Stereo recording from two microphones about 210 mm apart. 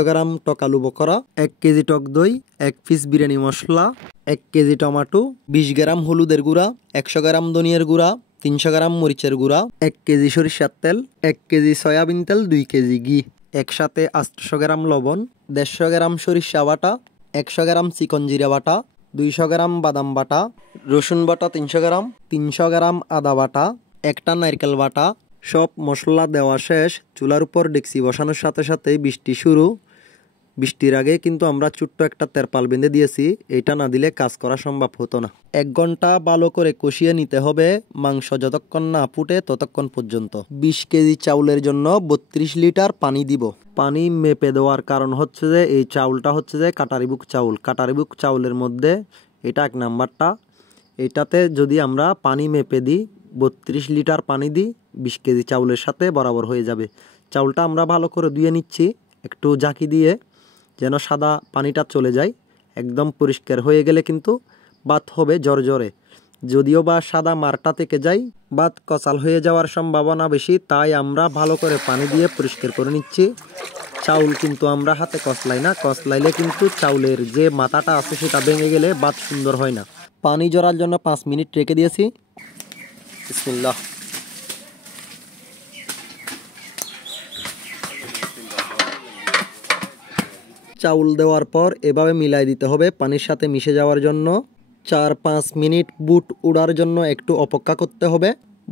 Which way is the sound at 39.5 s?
35° left (ahead or behind).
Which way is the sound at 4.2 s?
40° left (ahead or behind).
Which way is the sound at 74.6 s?
30° left (ahead or behind).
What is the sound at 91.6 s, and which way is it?
Speech, 60° left (ahead or behind).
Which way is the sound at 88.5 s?
Centre (ahead or behind).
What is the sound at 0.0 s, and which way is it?
Speech, 35° left (ahead or behind).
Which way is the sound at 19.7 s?
25° left (ahead or behind).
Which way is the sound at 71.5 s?
40° left (ahead or behind).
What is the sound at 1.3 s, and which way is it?
Speech, 90° left.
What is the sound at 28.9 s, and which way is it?
Speech, 60° left (ahead or behind).